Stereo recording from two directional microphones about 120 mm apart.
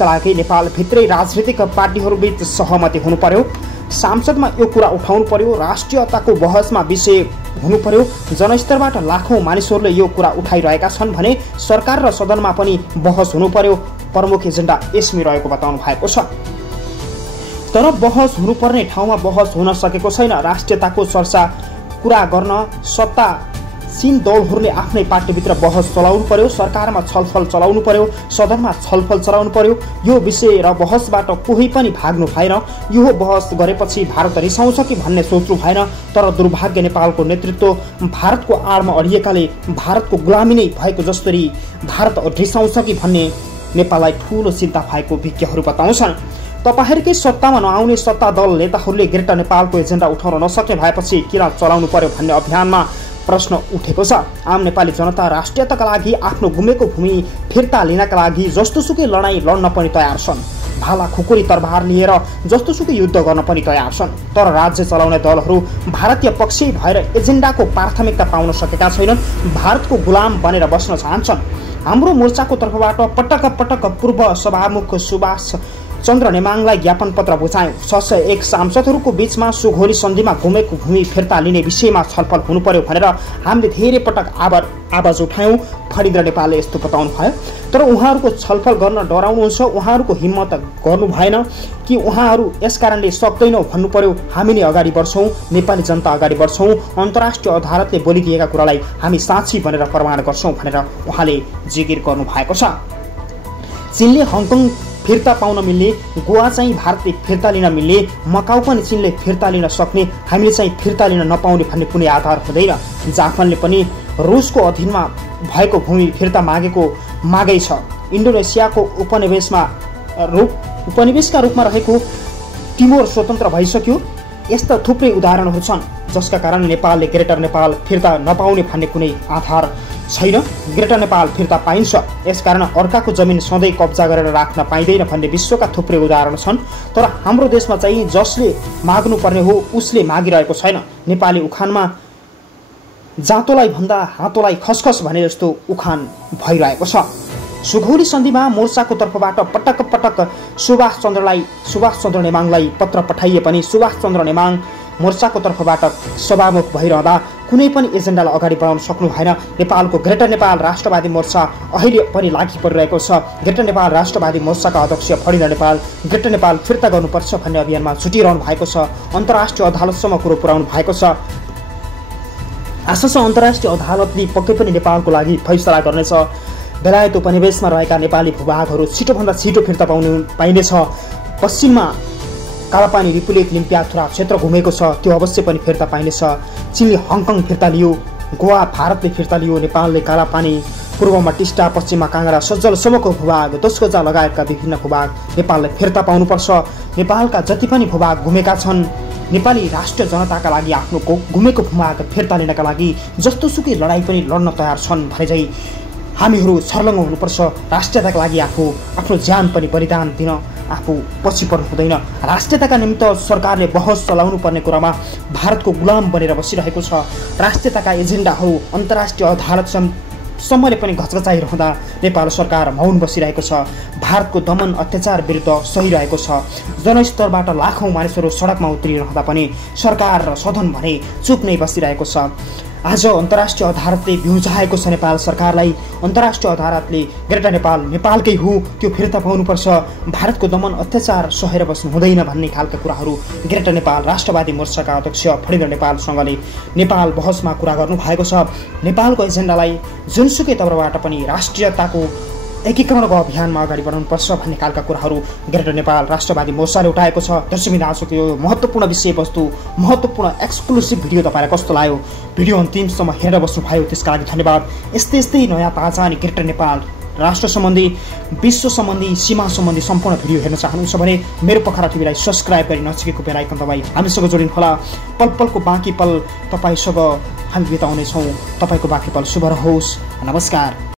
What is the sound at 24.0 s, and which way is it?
Speech, 40° left (ahead or behind).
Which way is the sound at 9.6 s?
40° left (ahead or behind).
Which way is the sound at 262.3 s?
55° left (ahead or behind).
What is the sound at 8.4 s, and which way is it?
Speech, 40° left (ahead or behind).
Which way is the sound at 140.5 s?
40° left (ahead or behind).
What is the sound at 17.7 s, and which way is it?
Speech, 45° left (ahead or behind).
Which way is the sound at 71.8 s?
35° left (ahead or behind).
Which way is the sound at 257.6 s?
55° left (ahead or behind).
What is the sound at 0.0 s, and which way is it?
Speech, 35° left (ahead or behind).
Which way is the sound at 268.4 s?
55° left (ahead or behind).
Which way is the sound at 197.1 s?
45° left (ahead or behind).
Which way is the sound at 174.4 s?
25° left (ahead or behind).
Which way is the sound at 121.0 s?
45° left (ahead or behind).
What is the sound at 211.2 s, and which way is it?
Speech, 40° left (ahead or behind).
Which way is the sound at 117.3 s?
40° left (ahead or behind).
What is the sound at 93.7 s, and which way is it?
Speech, 35° left (ahead or behind).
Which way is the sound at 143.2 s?
45° left (ahead or behind).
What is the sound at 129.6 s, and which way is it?
Speech, 40° left (ahead or behind).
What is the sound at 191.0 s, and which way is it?
Speech, 25° left (ahead or behind).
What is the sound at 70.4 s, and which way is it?
A woman's voice, 35° left (ahead or behind).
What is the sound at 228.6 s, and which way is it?
Speech, 35° left (ahead or behind).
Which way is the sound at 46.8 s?
40° left (ahead or behind).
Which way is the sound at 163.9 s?
40° left (ahead or behind).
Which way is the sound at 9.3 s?
30° left (ahead or behind).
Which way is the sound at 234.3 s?
50° left (ahead or behind).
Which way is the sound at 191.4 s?
35° left (ahead or behind).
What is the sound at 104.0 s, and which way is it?
Speech, 40° left (ahead or behind).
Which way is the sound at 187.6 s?
35° left (ahead or behind).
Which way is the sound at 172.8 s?
35° left (ahead or behind).